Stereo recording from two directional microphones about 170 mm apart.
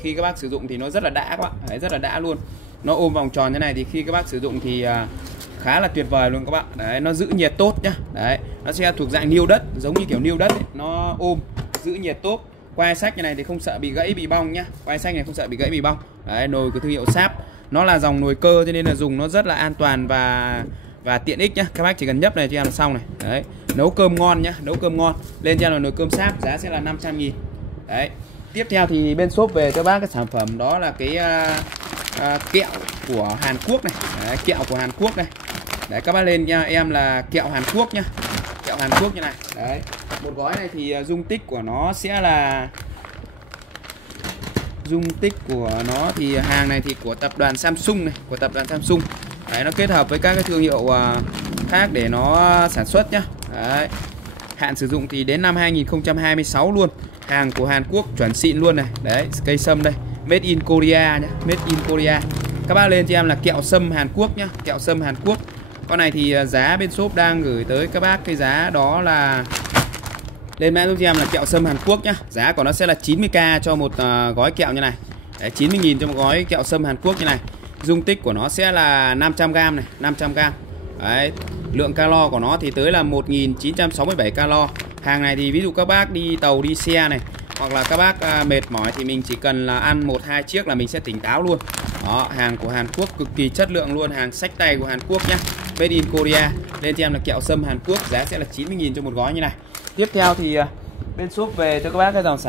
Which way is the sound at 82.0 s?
50° right (ahead or behind).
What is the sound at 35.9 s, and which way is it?
Speech, 60° right (ahead or behind).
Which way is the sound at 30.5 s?
55° right (ahead or behind).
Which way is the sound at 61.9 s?
55° right (ahead or behind).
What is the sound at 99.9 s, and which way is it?
Speech, 25° right (ahead or behind).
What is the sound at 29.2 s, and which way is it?
Speech, 30° left (ahead or behind).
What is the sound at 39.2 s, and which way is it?
Speech, 55° right (ahead or behind).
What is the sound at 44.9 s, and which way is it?
Speech, 50° right (ahead or behind).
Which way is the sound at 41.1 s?
55° right (ahead or behind).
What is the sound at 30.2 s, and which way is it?
Speech, 40° right (ahead or behind).